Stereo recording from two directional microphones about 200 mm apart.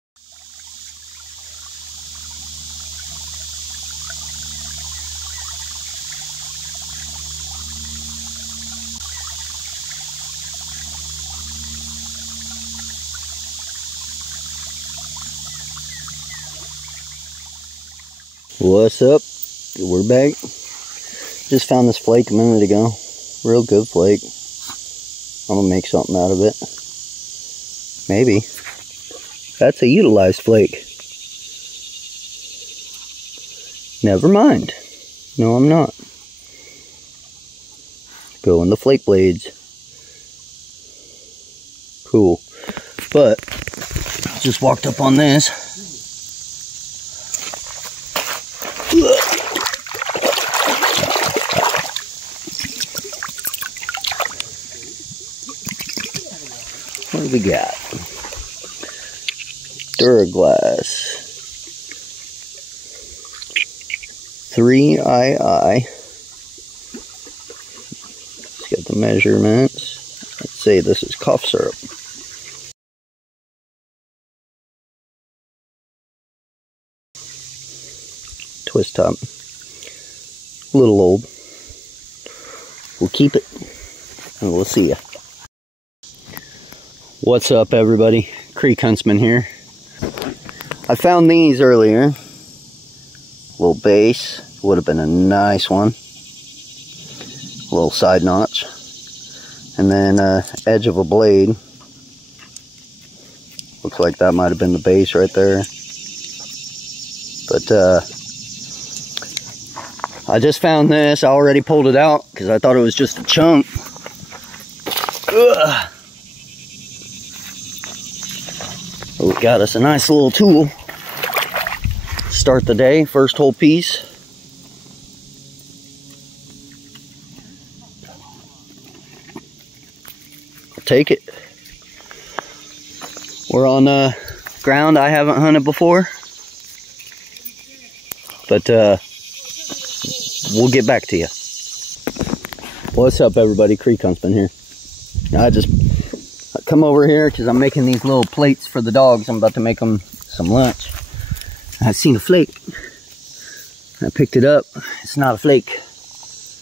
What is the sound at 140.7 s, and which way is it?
Speech, 10° left (ahead or behind).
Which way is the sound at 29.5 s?
10° right (ahead or behind).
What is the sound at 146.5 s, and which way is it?
Speech, 20° left (ahead or behind).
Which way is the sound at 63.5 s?
5° right (ahead or behind).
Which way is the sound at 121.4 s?
30° left (ahead or behind).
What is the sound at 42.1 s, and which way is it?
Speech, 5° right (ahead or behind).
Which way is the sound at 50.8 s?
25° left (ahead or behind).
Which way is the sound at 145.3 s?
40° left (ahead or behind).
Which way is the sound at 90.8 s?
10° right (ahead or behind).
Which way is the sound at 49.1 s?
25° left (ahead or behind).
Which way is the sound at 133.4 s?
25° left (ahead or behind).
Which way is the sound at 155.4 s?
20° left (ahead or behind).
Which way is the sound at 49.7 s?
25° left (ahead or behind).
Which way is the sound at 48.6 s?
15° right (ahead or behind).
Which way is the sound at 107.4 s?
Centre (ahead or behind).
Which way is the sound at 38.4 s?
Centre (ahead or behind).